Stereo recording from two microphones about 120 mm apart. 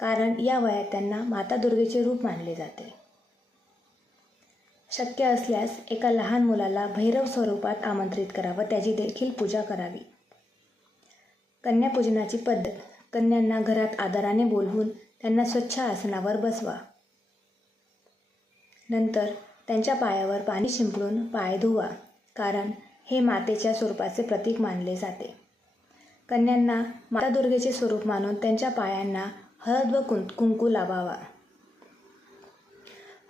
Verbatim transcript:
कारण या वयात त्यांना माता दुर्गेचे रूप मानले जाते. शक्य असल्यास एका लहान मुलाला भैरव स्वरूपात आमंत्रित करा व त्याची देखील पूजा करावी. कन्यापूजनाची पद्धत. कन्यांना घरात आदराने बोलवून त्यांना स्वच्छ आसनावर बसवा. नंतर त्यांच्या पायावर पाणी शिंपडून पाय धुवा, कारण हे मातेच्या स्वरूपाचे प्रतीक मानले जाते. कन्यांना माता दुर्गेचे स्वरूप मानून त्यांच्या पायांना हळद व कुंकू लावावा.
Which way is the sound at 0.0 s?
20° left (ahead or behind).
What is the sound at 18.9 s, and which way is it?
A woman's voice, 15° left (ahead or behind).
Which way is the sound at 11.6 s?
20° left (ahead or behind).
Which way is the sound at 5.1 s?
15° left (ahead or behind).